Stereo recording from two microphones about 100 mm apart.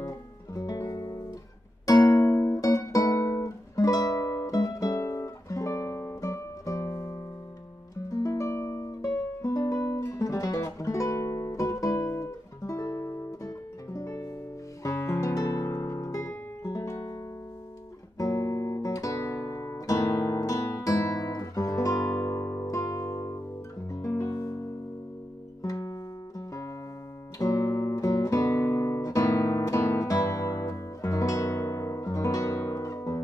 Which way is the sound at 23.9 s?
35° left (ahead or behind).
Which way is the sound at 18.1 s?
35° left (ahead or behind).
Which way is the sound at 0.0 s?
40° left (ahead or behind).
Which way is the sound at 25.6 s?
35° left (ahead or behind).